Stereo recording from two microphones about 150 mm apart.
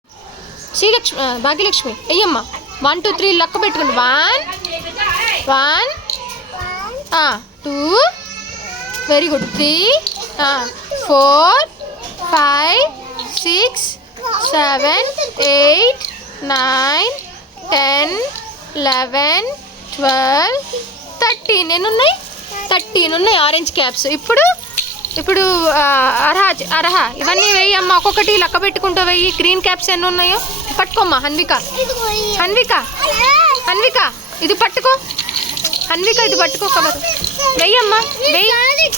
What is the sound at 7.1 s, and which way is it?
A child's voice, 30° left (ahead or behind).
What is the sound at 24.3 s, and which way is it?
Speech, 15° left (ahead or behind).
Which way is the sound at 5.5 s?
30° left (ahead or behind).